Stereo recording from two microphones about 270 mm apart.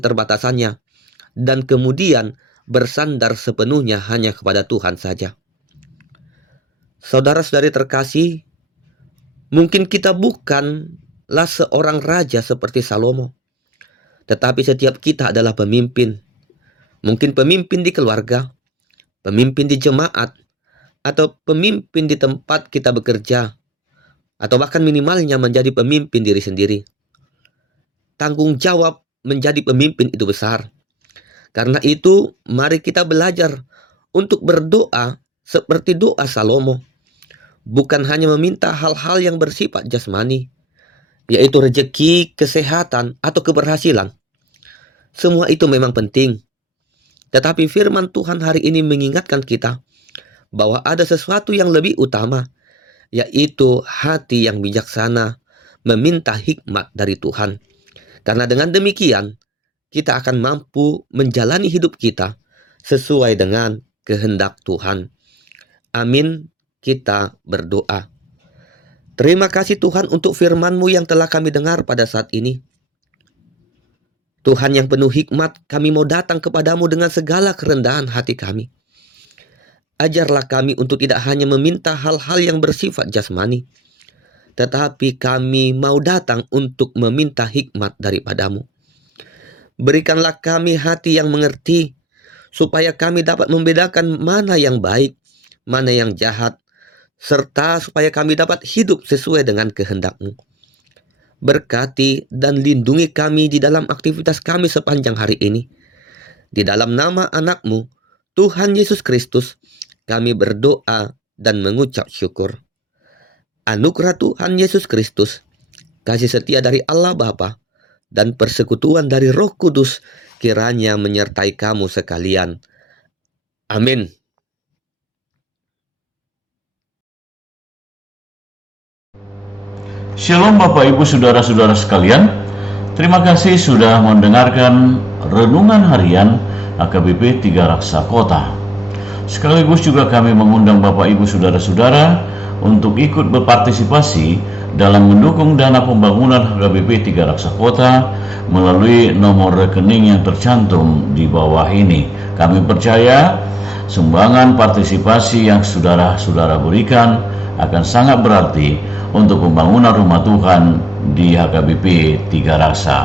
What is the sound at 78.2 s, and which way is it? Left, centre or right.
Speech, right.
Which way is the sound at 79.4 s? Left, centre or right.
Right.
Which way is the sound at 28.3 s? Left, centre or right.
Right.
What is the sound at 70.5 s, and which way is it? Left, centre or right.
Speech, right.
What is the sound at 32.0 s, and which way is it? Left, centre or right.
Speech, right.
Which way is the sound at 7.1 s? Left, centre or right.
Right.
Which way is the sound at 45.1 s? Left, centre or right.
Right.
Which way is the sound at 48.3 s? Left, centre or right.
Right.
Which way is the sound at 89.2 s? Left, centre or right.
Right.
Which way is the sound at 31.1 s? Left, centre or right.
Right.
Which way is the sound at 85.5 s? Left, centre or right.
Right.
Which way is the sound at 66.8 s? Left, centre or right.
Right.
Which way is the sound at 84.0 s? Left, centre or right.
Right.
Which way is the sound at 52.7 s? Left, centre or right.
Right.